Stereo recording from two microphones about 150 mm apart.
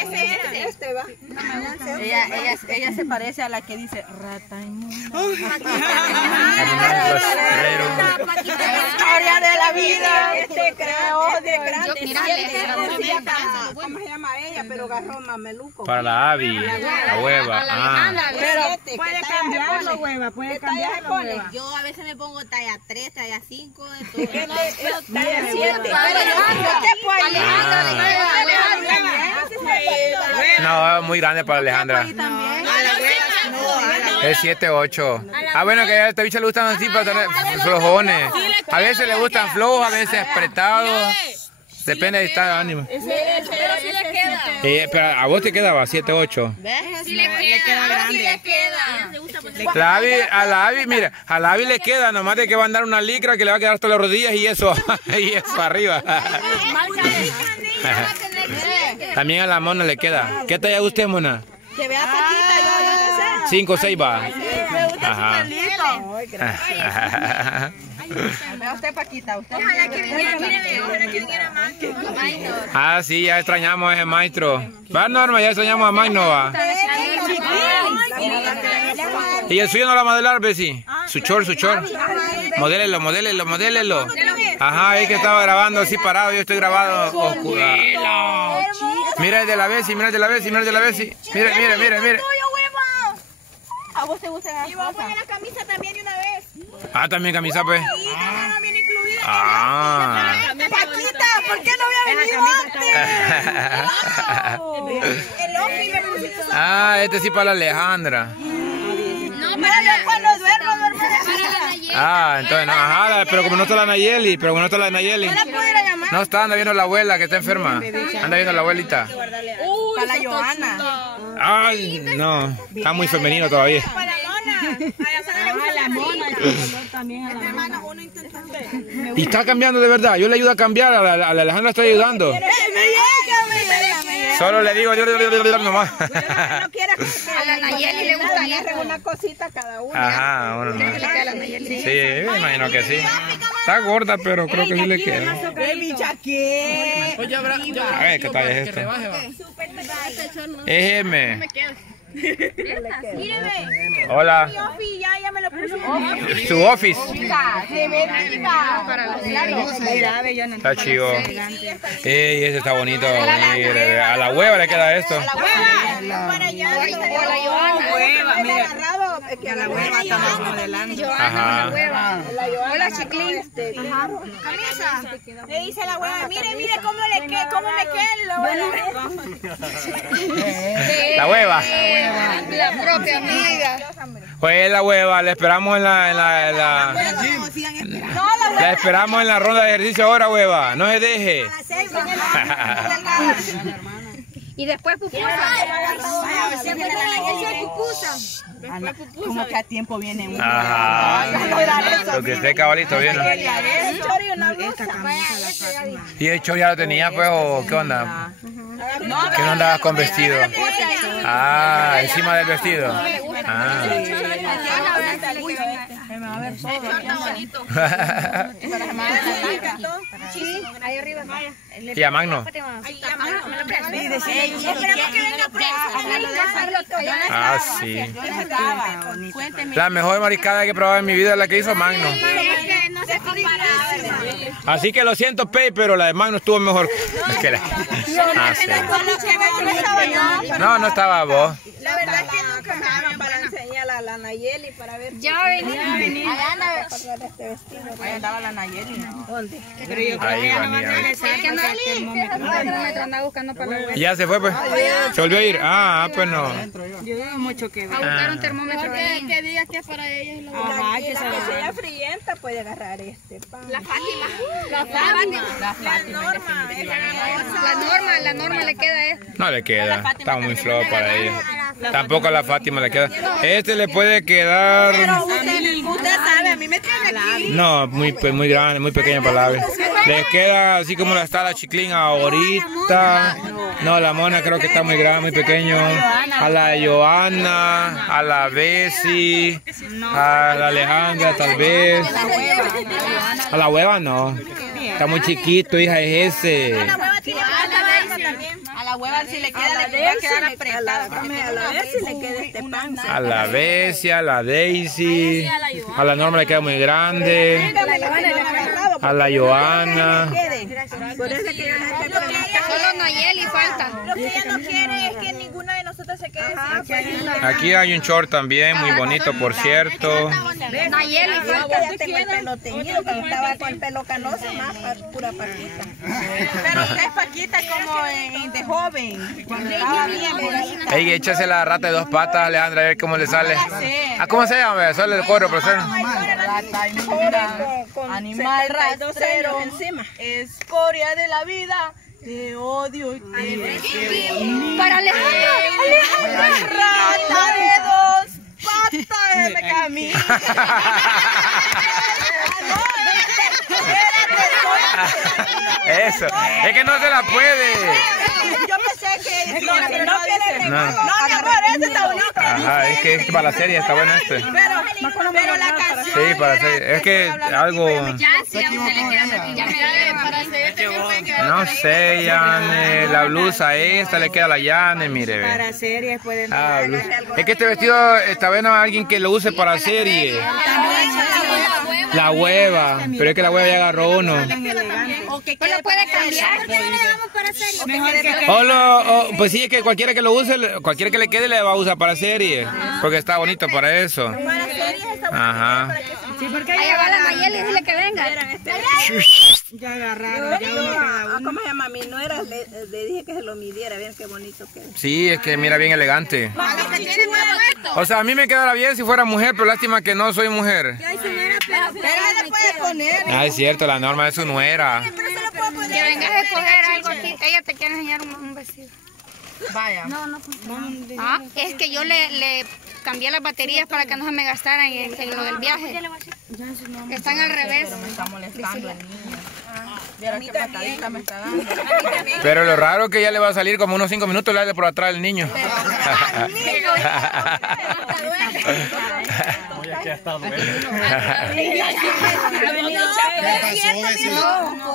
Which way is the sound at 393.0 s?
40° right (ahead or behind).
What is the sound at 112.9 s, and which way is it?
A man's voice, 45° right (ahead or behind).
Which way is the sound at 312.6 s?
60° right (ahead or behind).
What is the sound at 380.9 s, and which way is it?
Speech, 90° right.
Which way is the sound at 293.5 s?
70° right (ahead or behind).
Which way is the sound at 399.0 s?
50° right (ahead or behind).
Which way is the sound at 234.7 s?
55° right (ahead or behind).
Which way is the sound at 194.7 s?
90° right.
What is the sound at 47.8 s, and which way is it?
Speech, 90° right.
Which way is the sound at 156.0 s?
45° right (ahead or behind).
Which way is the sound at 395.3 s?
25° right (ahead or behind).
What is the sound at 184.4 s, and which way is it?
Speech, 35° right (ahead or behind).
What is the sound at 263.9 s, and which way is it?
Speech, 90° right.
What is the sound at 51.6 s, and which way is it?
Speech, 40° right (ahead or behind).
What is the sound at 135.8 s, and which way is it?
Speech, 5° right (ahead or behind).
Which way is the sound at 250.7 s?
90° right.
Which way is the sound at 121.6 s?
70° right (ahead or behind).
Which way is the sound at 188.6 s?
45° right (ahead or behind).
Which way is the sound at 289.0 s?
40° right (ahead or behind).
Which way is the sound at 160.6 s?
40° right (ahead or behind).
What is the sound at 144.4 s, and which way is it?
Speech, 60° right (ahead or behind).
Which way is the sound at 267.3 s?
90° right.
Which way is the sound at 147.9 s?
55° right (ahead or behind).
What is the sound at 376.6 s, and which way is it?
Speech, 40° left (ahead or behind).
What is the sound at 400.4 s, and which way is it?
Speech, 25° right (ahead or behind).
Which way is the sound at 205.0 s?
85° right.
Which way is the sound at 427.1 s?
90° right.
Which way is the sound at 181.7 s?
90° right.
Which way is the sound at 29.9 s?
90° right.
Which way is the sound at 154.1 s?
35° right (ahead or behind).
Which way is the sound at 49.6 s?
5° right (ahead or behind).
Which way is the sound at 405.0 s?
25° right (ahead or behind).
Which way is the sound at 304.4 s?
50° right (ahead or behind).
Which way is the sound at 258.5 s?
90° right.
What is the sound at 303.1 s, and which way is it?
A man's voice, 40° right (ahead or behind).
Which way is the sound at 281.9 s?
55° right (ahead or behind).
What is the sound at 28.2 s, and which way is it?
Chatter, 90° right.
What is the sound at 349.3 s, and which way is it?
Speech, 25° right (ahead or behind).